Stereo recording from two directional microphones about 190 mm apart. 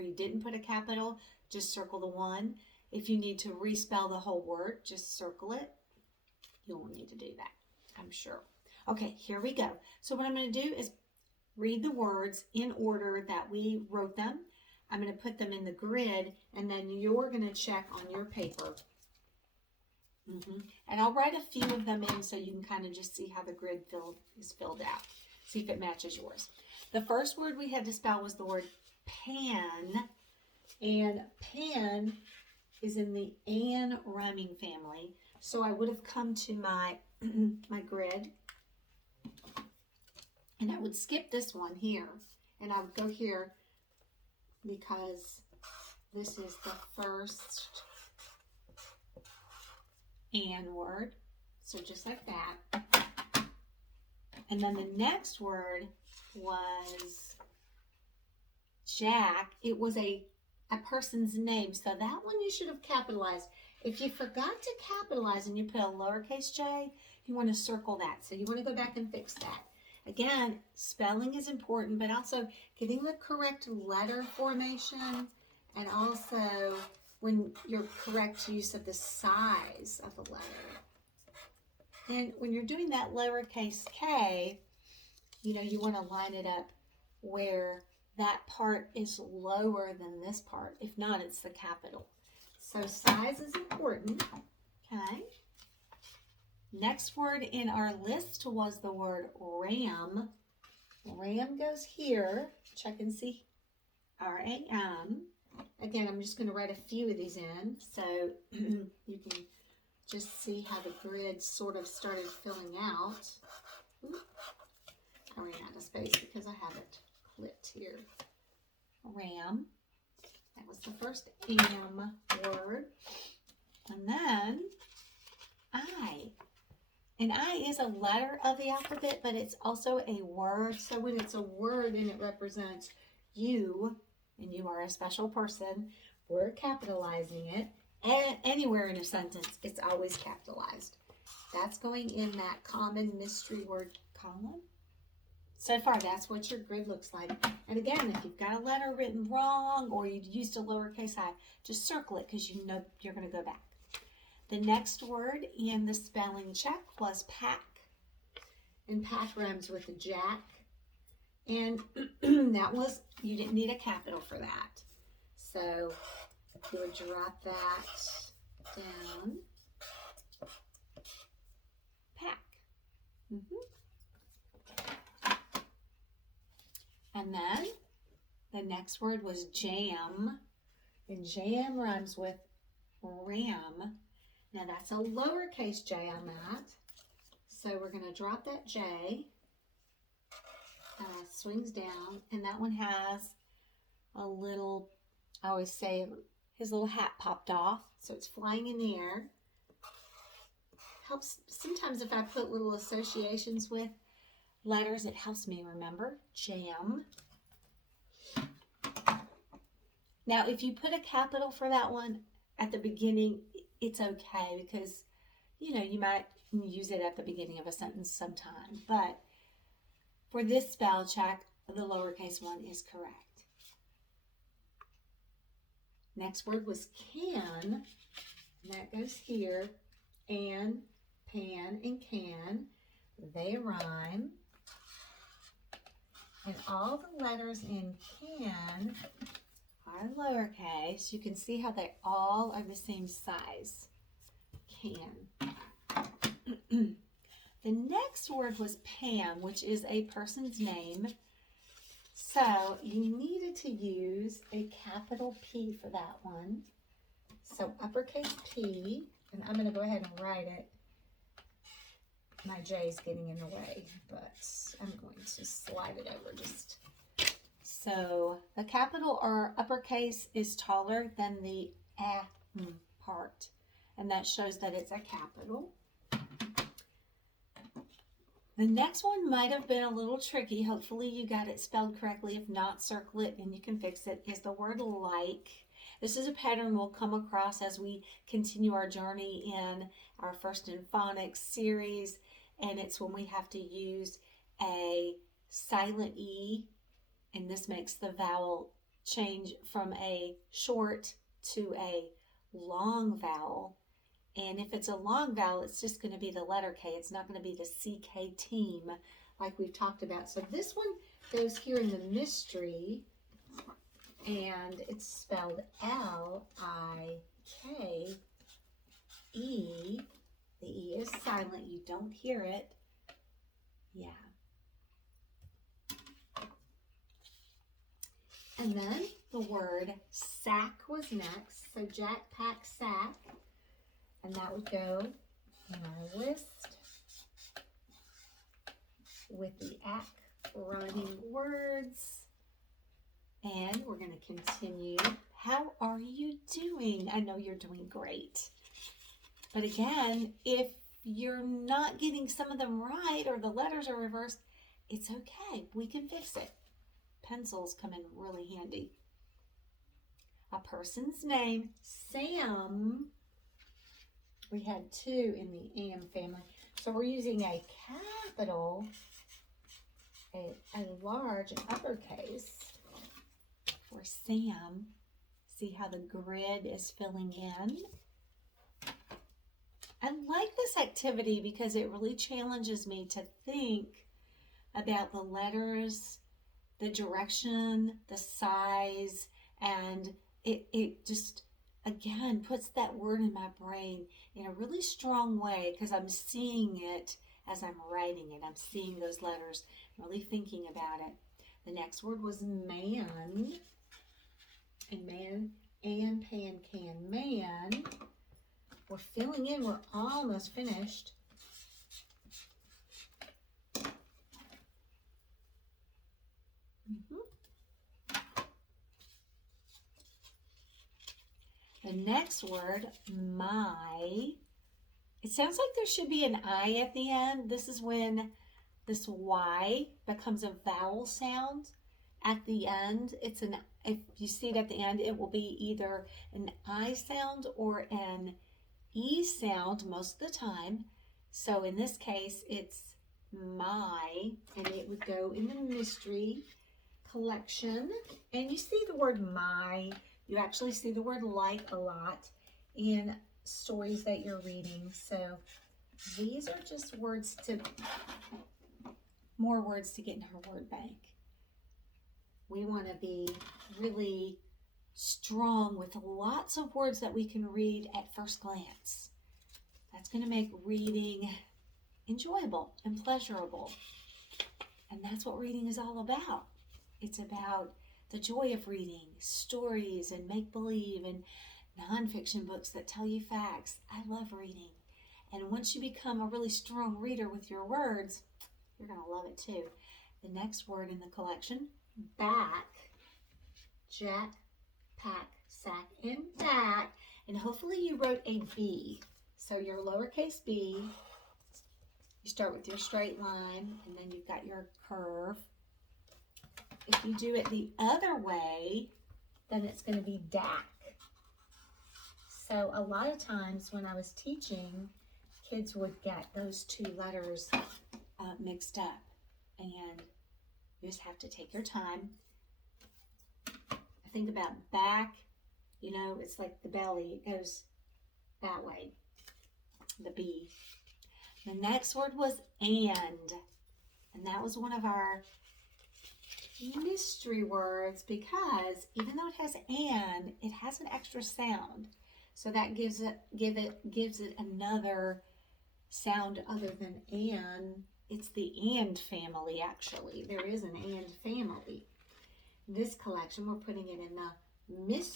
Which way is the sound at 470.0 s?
25° right (ahead or behind).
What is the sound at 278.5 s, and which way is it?
Speech, 30° right (ahead or behind).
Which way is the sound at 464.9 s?
25° right (ahead or behind).